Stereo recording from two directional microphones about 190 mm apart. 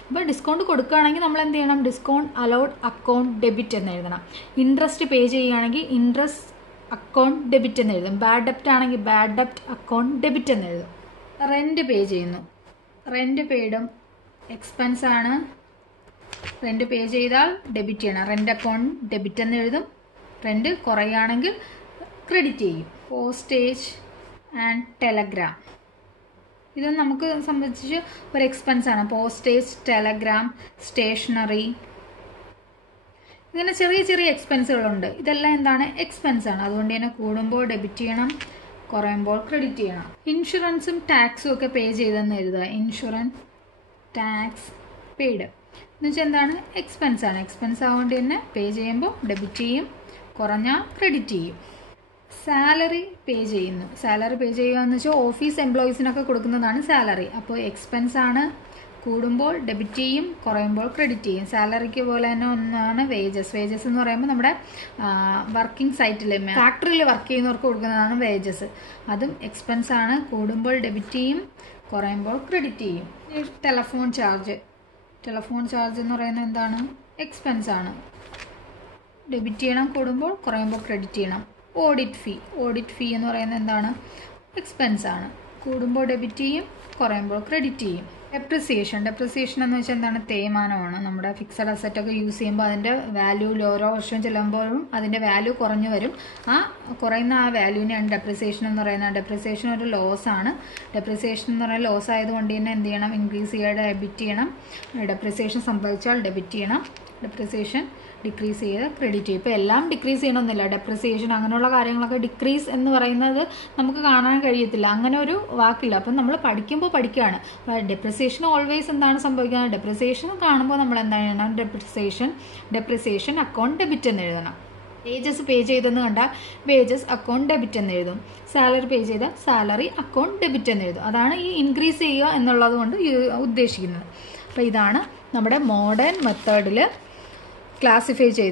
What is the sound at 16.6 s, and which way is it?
A woman's voice, 50° left (ahead or behind).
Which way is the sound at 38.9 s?
50° left (ahead or behind).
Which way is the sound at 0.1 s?
35° left (ahead or behind).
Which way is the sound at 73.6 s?
50° left (ahead or behind).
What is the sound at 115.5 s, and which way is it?
A woman's voice, 35° left (ahead or behind).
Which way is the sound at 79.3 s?
50° left (ahead or behind).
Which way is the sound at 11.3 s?
50° left (ahead or behind).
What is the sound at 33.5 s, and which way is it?
A woman's voice, 50° left (ahead or behind).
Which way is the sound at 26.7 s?
50° left (ahead or behind).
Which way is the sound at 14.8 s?
50° left (ahead or behind).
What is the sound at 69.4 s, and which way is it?
Speech, 45° left (ahead or behind).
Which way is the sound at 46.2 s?
50° left (ahead or behind).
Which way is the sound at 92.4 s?
45° left (ahead or behind).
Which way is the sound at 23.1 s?
50° left (ahead or behind).